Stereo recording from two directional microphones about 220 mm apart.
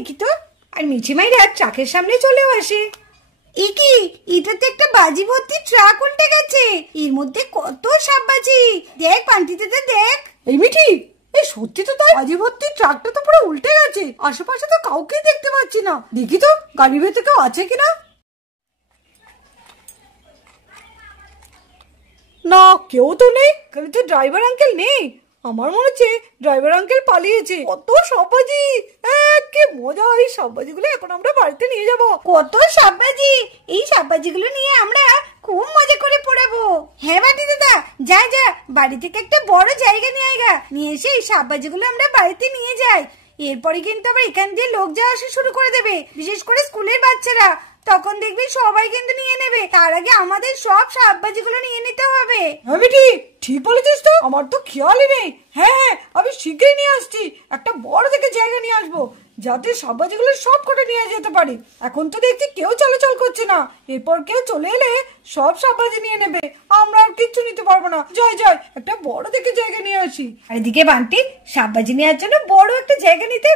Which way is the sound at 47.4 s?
15° right (ahead or behind).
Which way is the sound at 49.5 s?
20° right (ahead or behind).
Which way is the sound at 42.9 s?
20° right (ahead or behind).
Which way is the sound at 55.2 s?
30° right (ahead or behind).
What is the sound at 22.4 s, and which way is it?
Speech, 25° right (ahead or behind).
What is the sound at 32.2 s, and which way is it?
Speech, 25° right (ahead or behind).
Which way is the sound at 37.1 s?
20° right (ahead or behind).